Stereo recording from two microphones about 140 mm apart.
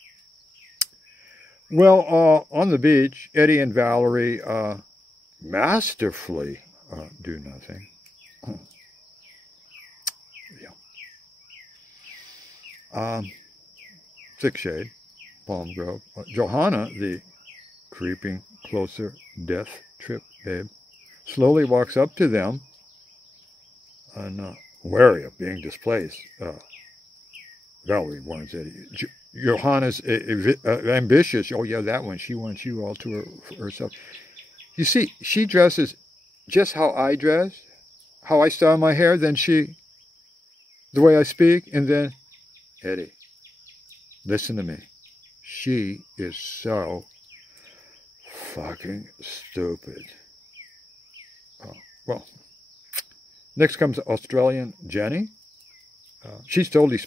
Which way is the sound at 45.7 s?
15° right (ahead or behind).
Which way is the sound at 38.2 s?
15° right (ahead or behind).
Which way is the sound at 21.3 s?
10° right (ahead or behind).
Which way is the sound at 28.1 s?
15° right (ahead or behind).